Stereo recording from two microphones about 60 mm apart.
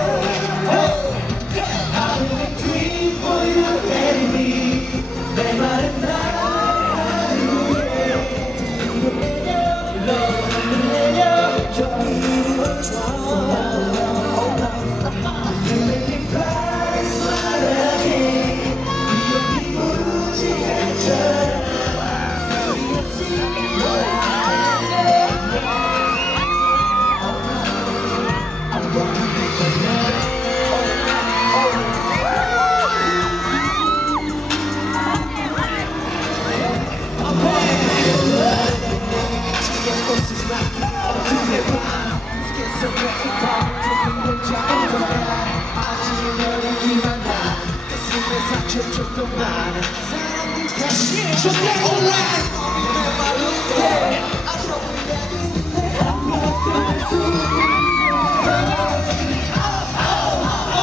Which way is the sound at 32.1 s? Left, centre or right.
Centre.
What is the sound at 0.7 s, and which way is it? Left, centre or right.
Music, centre.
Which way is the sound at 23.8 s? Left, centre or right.
Centre.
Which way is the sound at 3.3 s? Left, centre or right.
Centre.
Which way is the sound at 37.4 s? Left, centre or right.
Centre.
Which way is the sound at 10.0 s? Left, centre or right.
Centre.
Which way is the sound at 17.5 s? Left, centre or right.
Centre.